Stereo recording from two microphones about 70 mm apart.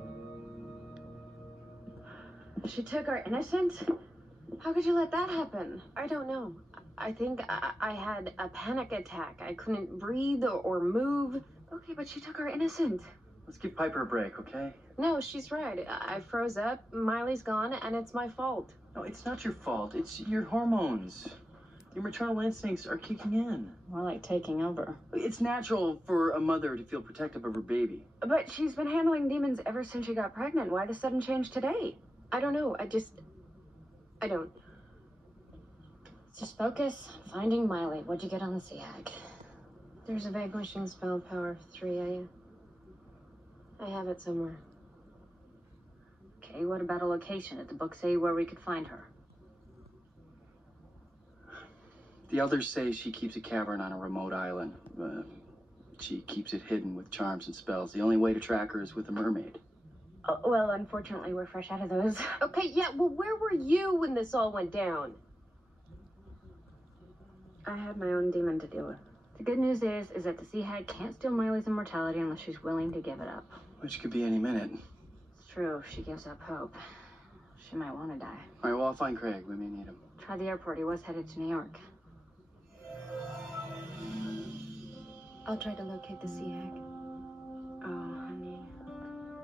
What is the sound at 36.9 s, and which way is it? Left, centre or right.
Speech, centre.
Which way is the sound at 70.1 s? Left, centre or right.
Centre.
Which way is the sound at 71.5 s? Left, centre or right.
Centre.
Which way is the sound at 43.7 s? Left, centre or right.
Centre.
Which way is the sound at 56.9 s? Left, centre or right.
Centre.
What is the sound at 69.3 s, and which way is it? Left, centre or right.
Speech, right.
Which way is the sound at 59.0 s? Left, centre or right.
Centre.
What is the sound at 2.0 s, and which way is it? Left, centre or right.
A woman's voice, centre.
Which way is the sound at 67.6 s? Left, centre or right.
Centre.